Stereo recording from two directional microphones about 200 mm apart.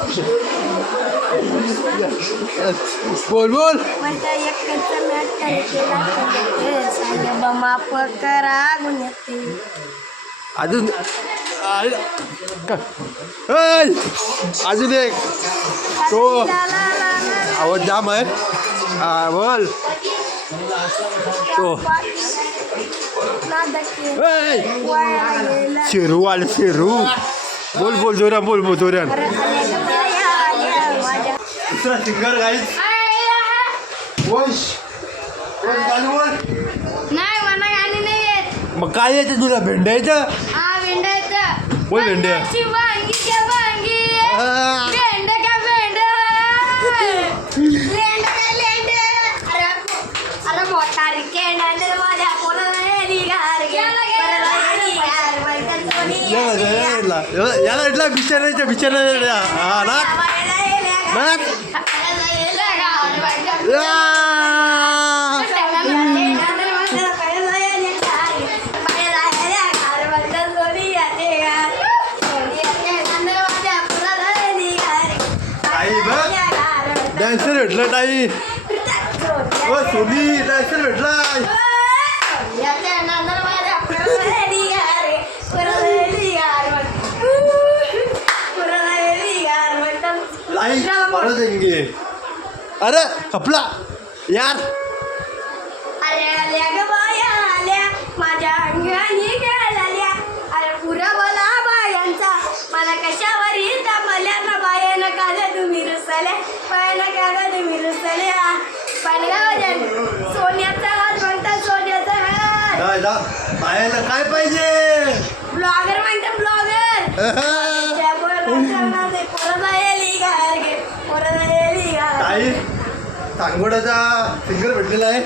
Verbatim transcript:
बोल बोल. माझ्या एकच साहेब माफ करा गुन्ह्यात. अजून अजून एक तो आवाज जाम आहे. हा बोल तो शेरू आले शेरू. बोल बोल जोऱ्या बोल बोल जोऱ्या. दुसरा सिंगर गाईस वंश वंश गाणी बोल. नाही मला गाणी नाही येत. मग काय येतं तुला? भेंड्या येतं. हा भेंड्या येतं. बोल भेंड्या. वांगी वांगी भेंड का भेंड लेंड का लेंड. अरे अरे मोठा केंड माझ्या पोराला निघार याला इथला बिचारायच्या बिचारायला हा ना डान्सर भेटला ताई. सोनी डान्सर भेटला. परत देंगे. अरे खपला यार. अरे आल्या ग बाया आल्या माझ्या अंगानी गेल्या. अरे पुरा बोला बायांचा मला कशावरी दमल्या ना. बायानं काढल्या तुम्ही रुसल्या. बायानं काढल्या तुम्ही रुसल्या. सोन्याचा हार म्हणता सोन्याचा हार. बायाला काय पाहिजे? ब्लॉगर म्हणता ब्लॉगर. सांगोड्याचा सिंगर भेटलेला आहे.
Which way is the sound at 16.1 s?
Centre (ahead or behind).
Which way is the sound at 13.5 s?
Centre (ahead or behind).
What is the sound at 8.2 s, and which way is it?
Speech, centre (ahead or behind).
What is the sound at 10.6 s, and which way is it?
Speech, 5° left (ahead or behind).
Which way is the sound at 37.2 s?
5° left (ahead or behind).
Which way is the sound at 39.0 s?
10° right (ahead or behind).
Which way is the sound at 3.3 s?
Centre (ahead or behind).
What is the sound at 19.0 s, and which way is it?
Speech, 10° left (ahead or behind).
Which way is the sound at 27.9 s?
10° left (ahead or behind).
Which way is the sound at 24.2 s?
30° left (ahead or behind).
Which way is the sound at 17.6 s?
Centre (ahead or behind).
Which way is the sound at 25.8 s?
5° left (ahead or behind).